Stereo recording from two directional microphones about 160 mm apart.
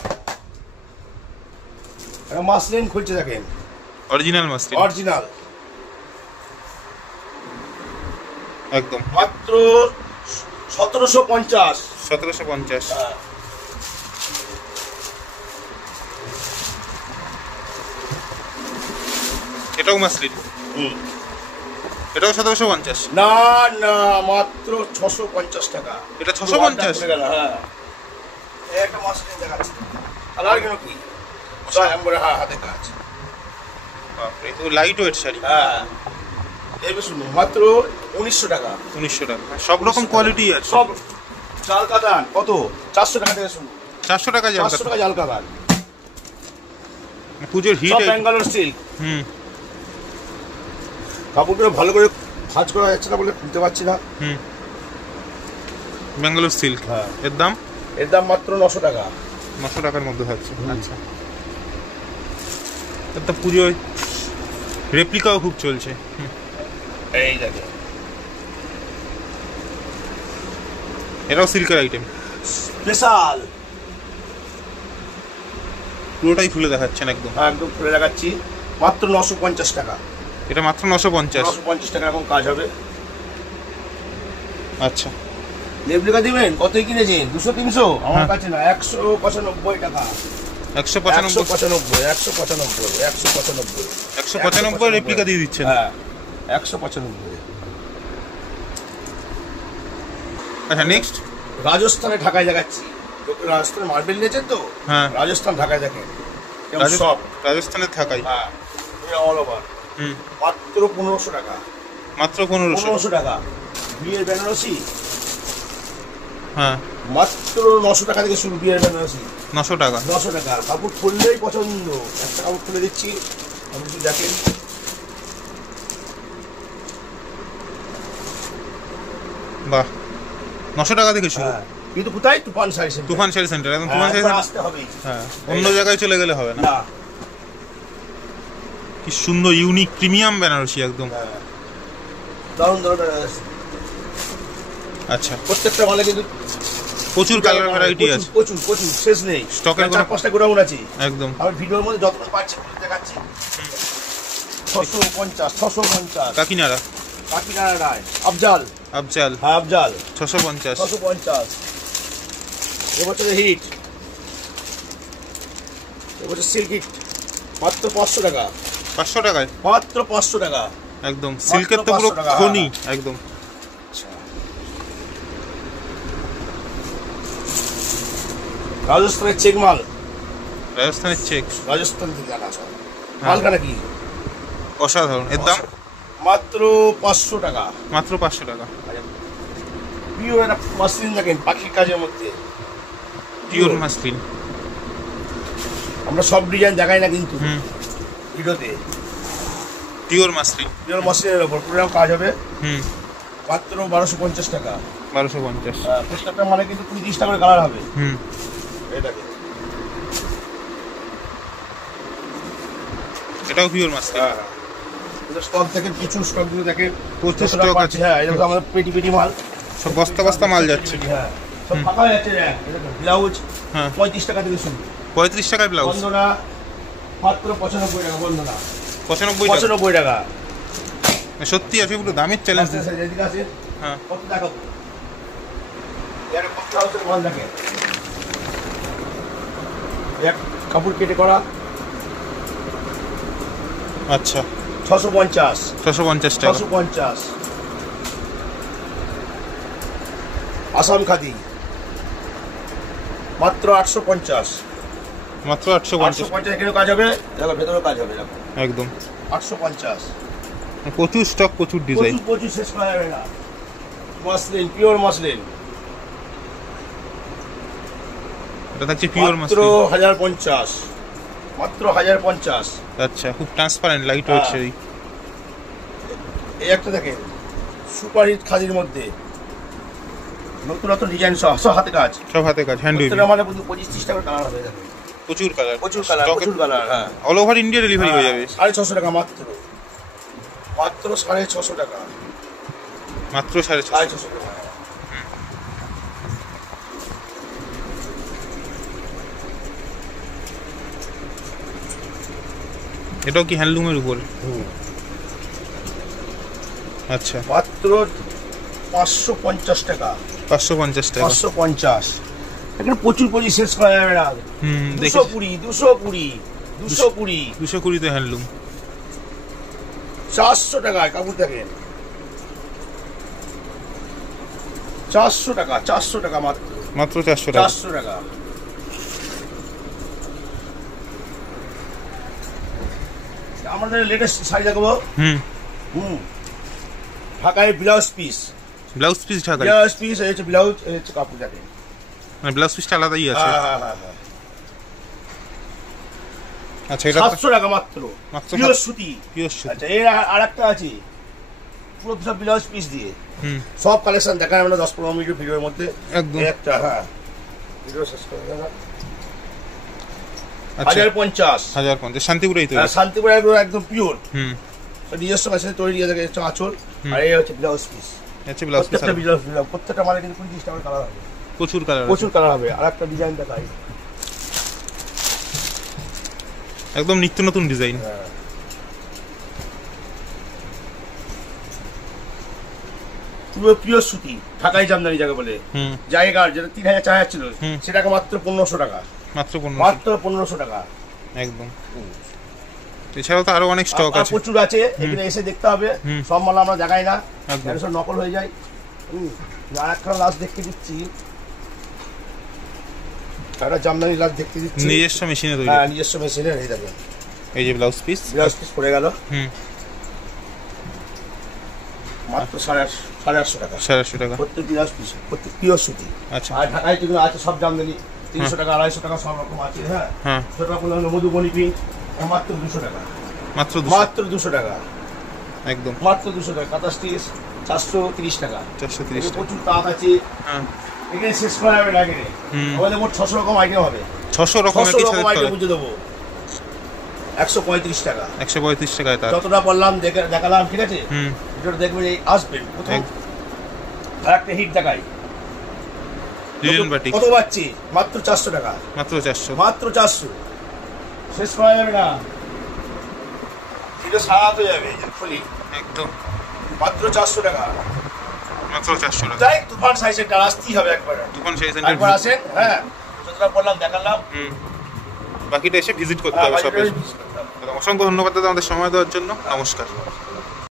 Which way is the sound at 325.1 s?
10° right (ahead or behind).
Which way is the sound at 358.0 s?
10° right (ahead or behind).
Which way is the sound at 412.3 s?
10° right (ahead or behind).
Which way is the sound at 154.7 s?
5° right (ahead or behind).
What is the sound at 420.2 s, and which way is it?
Speech, 5° right (ahead or behind).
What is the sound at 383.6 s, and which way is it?
Speech, 10° right (ahead or behind).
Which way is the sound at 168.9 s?
Centre (ahead or behind).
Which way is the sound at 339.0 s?
5° right (ahead or behind).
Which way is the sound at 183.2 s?
5° right (ahead or behind).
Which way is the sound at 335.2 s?
5° right (ahead or behind).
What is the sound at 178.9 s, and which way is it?
A man's voice, centre (ahead or behind).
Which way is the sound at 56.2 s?
5° right (ahead or behind).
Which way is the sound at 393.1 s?
5° right (ahead or behind).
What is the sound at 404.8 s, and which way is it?
Speech, 5° left (ahead or behind).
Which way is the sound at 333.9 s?
15° right (ahead or behind).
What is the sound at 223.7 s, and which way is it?
Speech, centre (ahead or behind).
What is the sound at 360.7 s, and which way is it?
A man's voice, 5° right (ahead or behind).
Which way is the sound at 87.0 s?
15° left (ahead or behind).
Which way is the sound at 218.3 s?
10° right (ahead or behind).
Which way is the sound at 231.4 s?
5° right (ahead or behind).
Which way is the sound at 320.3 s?
15° right (ahead or behind).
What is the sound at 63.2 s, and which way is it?
Speech, 10° right (ahead or behind).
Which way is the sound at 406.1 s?
Centre (ahead or behind).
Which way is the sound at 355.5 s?
Centre (ahead or behind).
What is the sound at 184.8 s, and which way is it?
A man's voice, centre (ahead or behind).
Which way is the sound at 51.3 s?
15° right (ahead or behind).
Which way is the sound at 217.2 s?
25° right (ahead or behind).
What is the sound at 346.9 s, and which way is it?
A man's voice, centre (ahead or behind).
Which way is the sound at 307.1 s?
Centre (ahead or behind).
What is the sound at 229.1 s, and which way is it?
Speech, centre (ahead or behind).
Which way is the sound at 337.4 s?
30° right (ahead or behind).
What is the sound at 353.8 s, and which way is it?
Speech, 25° right (ahead or behind).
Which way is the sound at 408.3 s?
20° right (ahead or behind).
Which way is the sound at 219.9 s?
5° right (ahead or behind).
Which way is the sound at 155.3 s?
25° right (ahead or behind).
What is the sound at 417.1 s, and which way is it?
Speech, 15° right (ahead or behind).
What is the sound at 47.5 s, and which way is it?
Speech, 5° right (ahead or behind).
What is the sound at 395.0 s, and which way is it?
Speech, 15° left (ahead or behind).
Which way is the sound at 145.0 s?
5° left (ahead or behind).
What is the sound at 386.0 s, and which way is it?
Speech, 10° right (ahead or behind).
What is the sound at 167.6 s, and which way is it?
Speech, 20° right (ahead or behind).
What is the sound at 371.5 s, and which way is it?
A man's voice, 5° right (ahead or behind).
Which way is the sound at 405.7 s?
15° right (ahead or behind).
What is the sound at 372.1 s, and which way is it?
Speech, 30° right (ahead or behind).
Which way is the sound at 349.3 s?
5° right (ahead or behind).